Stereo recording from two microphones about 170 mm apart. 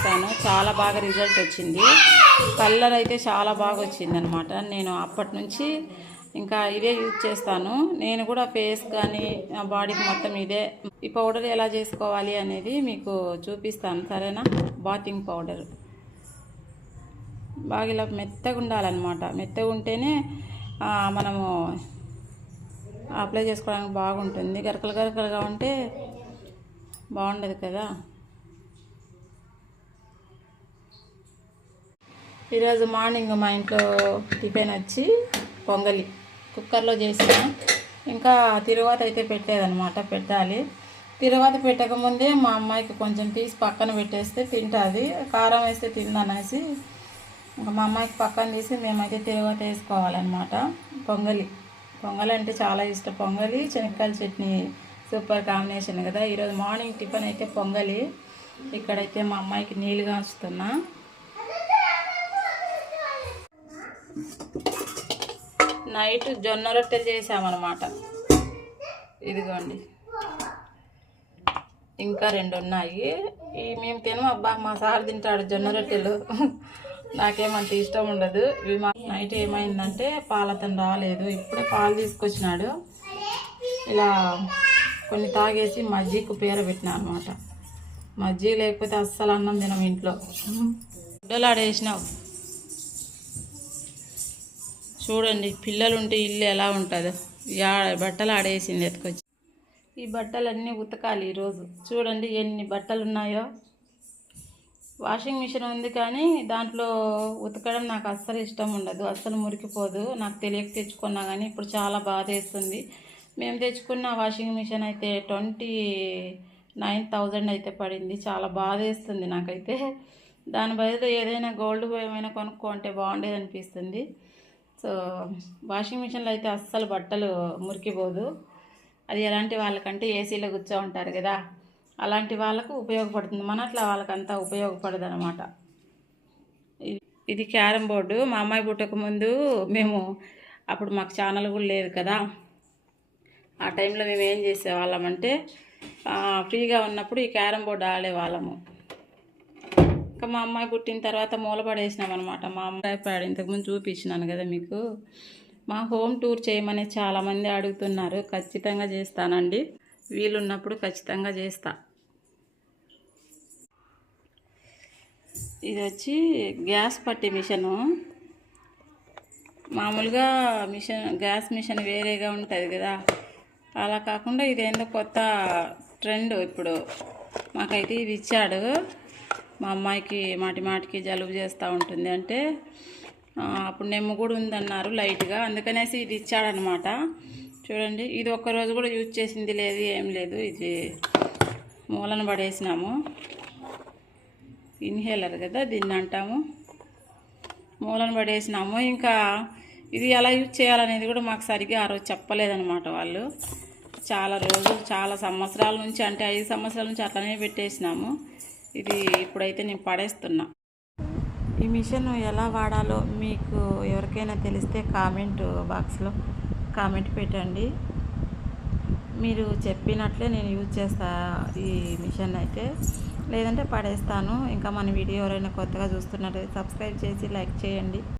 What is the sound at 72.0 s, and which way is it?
A woman's voice, 10° right (ahead or behind).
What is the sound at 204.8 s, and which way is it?
Speech, 5° left (ahead or behind).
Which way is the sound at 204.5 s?
15° left (ahead or behind).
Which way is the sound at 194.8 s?
5° left (ahead or behind).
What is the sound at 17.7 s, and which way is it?
A woman's voice, 10° right (ahead or behind).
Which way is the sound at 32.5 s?
15° right (ahead or behind).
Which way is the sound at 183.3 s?
Centre (ahead or behind).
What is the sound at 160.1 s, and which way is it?
Speech, 5° right (ahead or behind).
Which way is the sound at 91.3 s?
5° left (ahead or behind).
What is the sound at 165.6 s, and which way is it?
Speech, centre (ahead or behind).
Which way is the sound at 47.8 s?
20° right (ahead or behind).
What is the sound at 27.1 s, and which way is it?
Speech, 10° right (ahead or behind).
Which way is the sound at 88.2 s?
10° right (ahead or behind).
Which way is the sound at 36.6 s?
30° right (ahead or behind).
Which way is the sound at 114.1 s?
Centre (ahead or behind).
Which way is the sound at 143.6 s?
15° left (ahead or behind).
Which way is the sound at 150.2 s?
Centre (ahead or behind).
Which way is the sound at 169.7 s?
5° left (ahead or behind).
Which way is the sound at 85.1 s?
15° right (ahead or behind).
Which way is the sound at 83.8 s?
20° right (ahead or behind).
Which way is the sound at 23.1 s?
15° right (ahead or behind).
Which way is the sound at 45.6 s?
20° right (ahead or behind).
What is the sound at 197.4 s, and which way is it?
Speech, 5° left (ahead or behind).